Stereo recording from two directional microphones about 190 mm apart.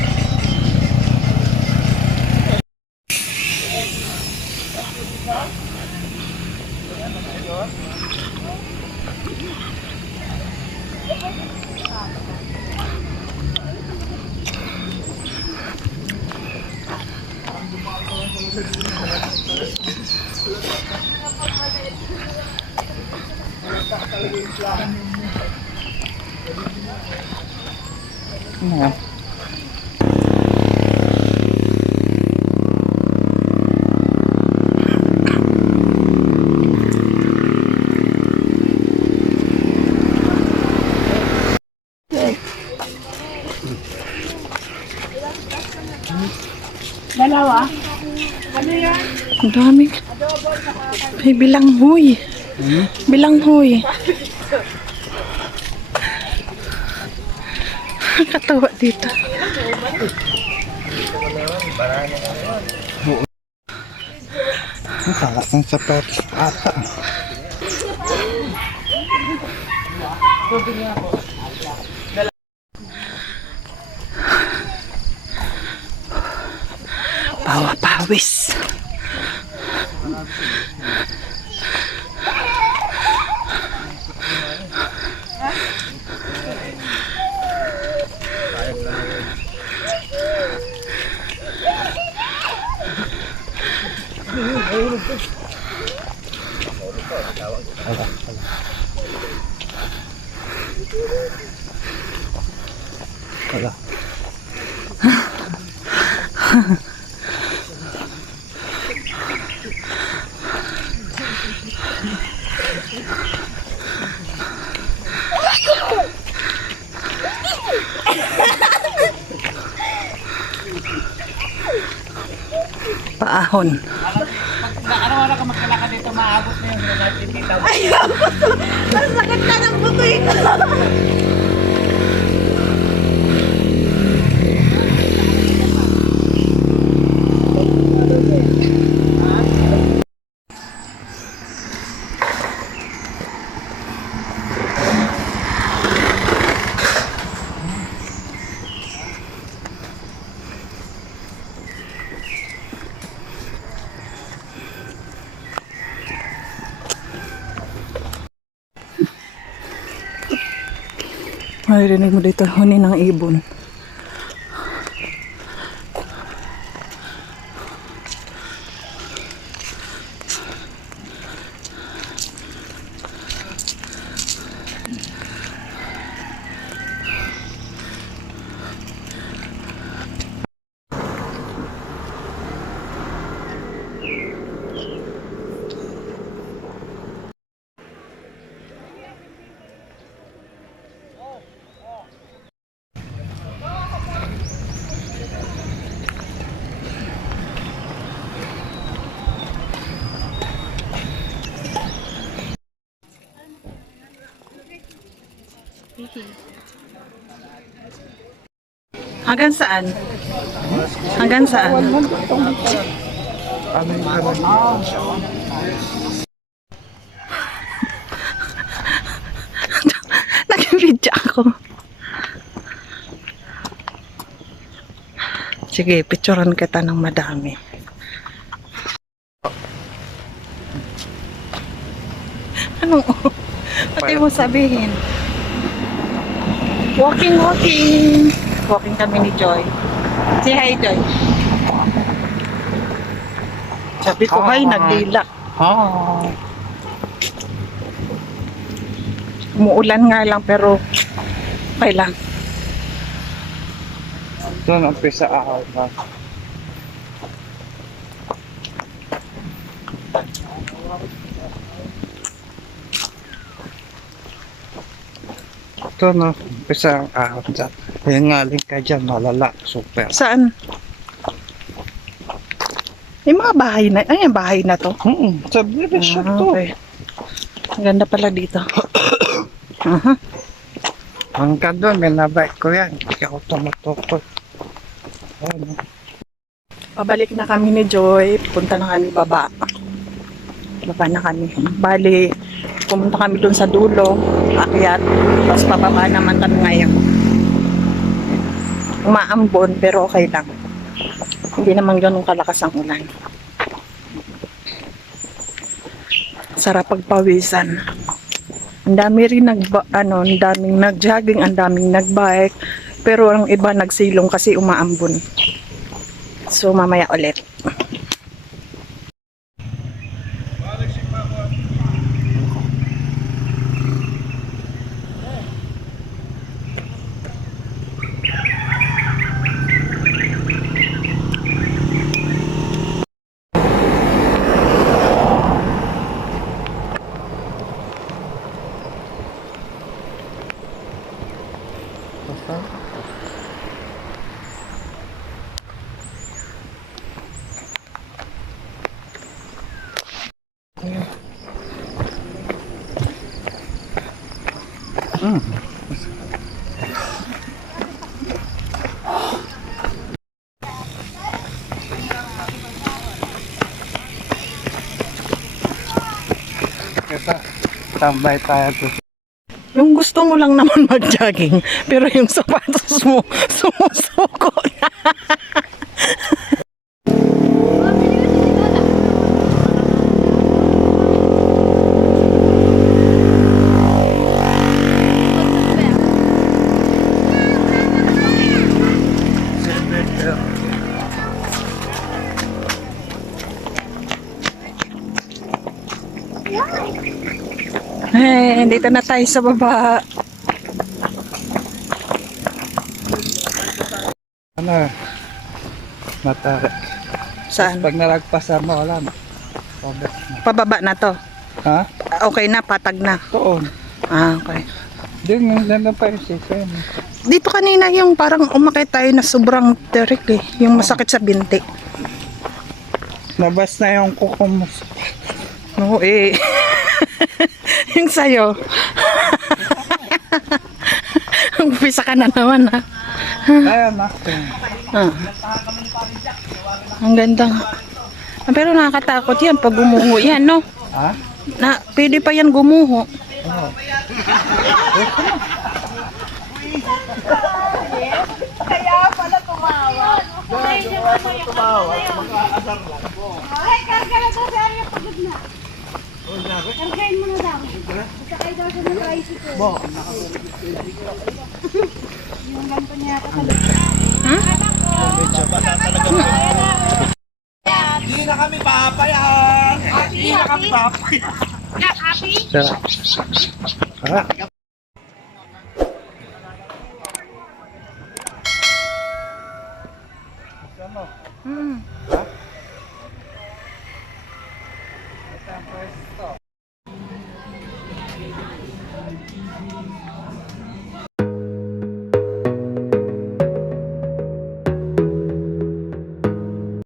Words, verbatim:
Nah. Dalawa? Ano yan? Ang dami. May bilanghoy. Hmm? Bilanghoy. Katawa dito. Ang kalas ng sapatos ata. Pawa-pawis. Wala. Paahon. Araw-araw ka magkalakad dito, maabot na yung nagtititaw. Ayaw! Ang sakit na ng butoy ko! Maririnig mo dito huni ng ibon. Hanggang saan? Hanggang saan? Nag-video ako. Sige, picturean kita ng madami. Anong oh? Pati mo sabihin. Walking, walking. Walking kami ni Joy. Say hi, Joy. Sabi ko, hi, nagdilak. Hi. Umuulan nga lang, pero okay lang. Doon ang pisa ako. Ito no, isa ang ahon dyan. Ayan nga, link ka dyan, malala, super. Saan? May mga bahay na, ay, bahay na to? Mm-mm, subdivision ah, to. Okay. Ang ganda pala dito. uh-huh. Hanggang doon, may nabike ko yan. Hindi ako tumutukot. Ayan. Pabalik na kami ni Joy. Punta na kami baba. Baba na kami. Bali, pumunta kami doon sa dulo. Akyat. Tapos pababa naman kami ngayon. Umaambon, pero okay lang. Hindi naman ganun kalakas ang ulan. Sarap pagpawisan. Ang dami rin nag ano, ang daming nag-jogging, ang daming nag-bike, pero ang iba nagsilong kasi umaambon. So mamaya ulit. Mm. Kesa tambay tayo to. Yung gusto mo lang naman mag-jogging, pero yung sapatos mo sumusuko na. Hey, dito na tayo sa baba. Ano? Mata. Saan? Pag nalagpasan mo, wala na. Pababa na to? Ha? Okay na, patag na? Oo. Ah, okay. Dito na pa yung sisay. Dito kanina yung parang umakit tayo na sobrang terik eh. Yung masakit sa binti. Nabas na yung kuko mo. Oo eh. Yung sa'yo. Umpisa ka na naman ha. Ayan na. Ah. Ang ganda. Pero nakakatakot yan pag gumuho yan, no? Ha? Na, pwede pa yan gumuho. Oo. Kaya pala tumawa. Kaya pala tumawa. Mag-aasar lang po. Ay, karga na to sa area pagod na. Kargain mo na daw. Sakay daw siya ng tricycle. Bo, yung ganito niya katalog. Ha? Hindi na kami papayan. Hindi na kami papayan. Happy? Ha? Hmm. Ha?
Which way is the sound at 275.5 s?
35° right (ahead or behind).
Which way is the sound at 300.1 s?
10° right (ahead or behind).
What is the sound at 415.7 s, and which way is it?
Speech, 55° right (ahead or behind).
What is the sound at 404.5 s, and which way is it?
Speech, 65° right (ahead or behind).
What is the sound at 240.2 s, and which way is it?
Speech, 10° left (ahead or behind).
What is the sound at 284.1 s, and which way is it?
Speech, 10° right (ahead or behind).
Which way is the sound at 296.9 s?
20° left (ahead or behind).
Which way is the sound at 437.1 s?
5° left (ahead or behind).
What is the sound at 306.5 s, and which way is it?
Speech, 10° right (ahead or behind).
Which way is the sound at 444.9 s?
40° left (ahead or behind).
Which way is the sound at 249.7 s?
Centre (ahead or behind).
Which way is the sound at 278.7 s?
35° right (ahead or behind).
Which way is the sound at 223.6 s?
15° left (ahead or behind).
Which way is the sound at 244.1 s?
30° right (ahead or behind).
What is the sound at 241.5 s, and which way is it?
Boat, 55° right (ahead or behind).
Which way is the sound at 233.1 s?
20° left (ahead or behind).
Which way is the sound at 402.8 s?
10° right (ahead or behind).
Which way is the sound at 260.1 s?
35° left (ahead or behind).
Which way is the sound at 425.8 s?
5° right (ahead or behind).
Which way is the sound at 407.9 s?
50° right (ahead or behind).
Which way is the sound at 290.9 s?
10° right (ahead or behind).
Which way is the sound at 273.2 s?
Centre (ahead or behind).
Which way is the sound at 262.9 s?
15° right (ahead or behind).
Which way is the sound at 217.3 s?
5° left (ahead or behind).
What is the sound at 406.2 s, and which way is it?
Speech, 65° right (ahead or behind).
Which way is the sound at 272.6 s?
20° right (ahead or behind).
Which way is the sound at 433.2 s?
5° left (ahead or behind).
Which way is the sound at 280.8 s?
10° right (ahead or behind).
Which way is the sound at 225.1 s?
5° left (ahead or behind).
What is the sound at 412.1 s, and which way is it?
Speech, 15° left (ahead or behind).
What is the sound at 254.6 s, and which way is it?
Speech, 45° right (ahead or behind).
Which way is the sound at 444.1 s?
60° left (ahead or behind).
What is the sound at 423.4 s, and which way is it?
Speech, 60° right (ahead or behind).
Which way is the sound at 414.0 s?
10° left (ahead or behind).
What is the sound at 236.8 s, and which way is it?
Vehicle, 5° left (ahead or behind).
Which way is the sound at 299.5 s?
5° left (ahead or behind).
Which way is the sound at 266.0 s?
25° right (ahead or behind).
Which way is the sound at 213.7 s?
55° right (ahead or behind).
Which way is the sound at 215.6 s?
65° left (ahead or behind).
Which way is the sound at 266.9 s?
15° right (ahead or behind).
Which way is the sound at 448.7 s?
35° left (ahead or behind).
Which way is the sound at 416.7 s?
15° left (ahead or behind).